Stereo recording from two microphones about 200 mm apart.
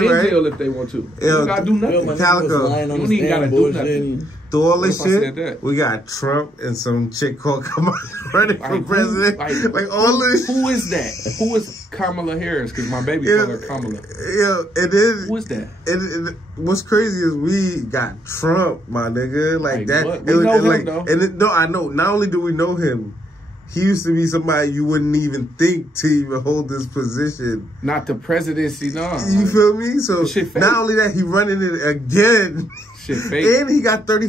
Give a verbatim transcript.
right. jail if they want to. You don't gotta do nothing. Calico. You don't even gotta do nothing. Through all this shit, we got Trump and some chick called Kamala running like, for president. Like, like all this. Who is that? Who is Kamala Harris? Because my baby yeah, called her Kamala. Yeah, it is. Who is that? It, it, what's crazy is we got Trump, my nigga. Like, like that. What? We it, know it, him, like, though. And it, no, I know. Not only do we know him, he used to be somebody you wouldn't even think to even hold this position. Not the presidency, no. You feel me? So not only that, he running it again. Shit fake. And he got thirty.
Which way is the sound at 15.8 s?
15° left (ahead or behind).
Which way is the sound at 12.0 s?
5° left (ahead or behind).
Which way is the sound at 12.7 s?
15° left (ahead or behind).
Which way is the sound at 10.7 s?
Centre (ahead or behind).